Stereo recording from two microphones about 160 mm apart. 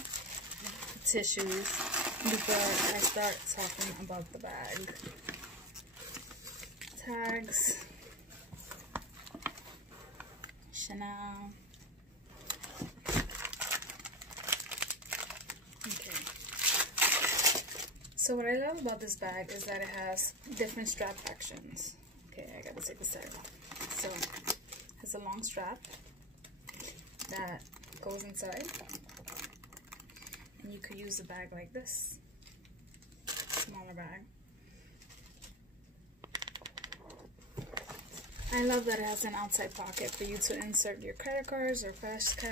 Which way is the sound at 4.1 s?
50° right (ahead or behind).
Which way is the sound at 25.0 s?
55° right (ahead or behind).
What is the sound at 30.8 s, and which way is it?
A woman's voice, 60° right (ahead or behind).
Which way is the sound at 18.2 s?
60° right (ahead or behind).